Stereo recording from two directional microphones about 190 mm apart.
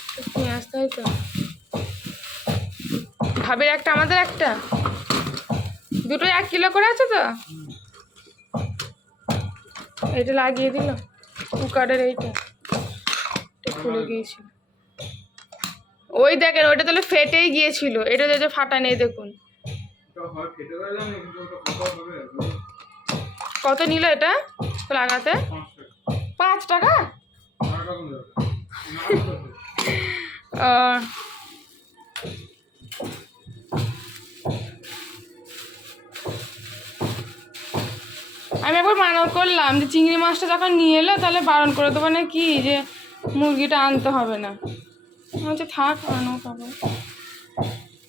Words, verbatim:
নিয়ে আসতে হয় তো। ভাবের একটা আমাদের একটা, দুটো এক কিলো করে আছে তো। এইটা লাগিয়ে দিল কুকারের, এইটা খুলে গিয়েছিল। ওই দেখেন ওইটা তাহলে ফেটেই গিয়েছিল, এটা যে ফাটা নেই দেখুন। কত নিল এটা লাগাতে? পাঁচ টাকা। আমি একবার মানা করলাম যে চিংড়ি মাছটা যখন নিয়ে এলো তাহলে বারণ করে দেবো না কি, যে মুরগিটা আনতে হবে না। আচ্ছা থাক, আনো খাবো।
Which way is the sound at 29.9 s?
5° right (ahead or behind).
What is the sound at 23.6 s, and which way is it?
A woman's voice, centre (ahead or behind).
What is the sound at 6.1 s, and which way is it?
Speech, centre (ahead or behind).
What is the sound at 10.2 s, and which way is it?
Speech, 10° right (ahead or behind).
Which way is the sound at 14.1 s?
Centre (ahead or behind).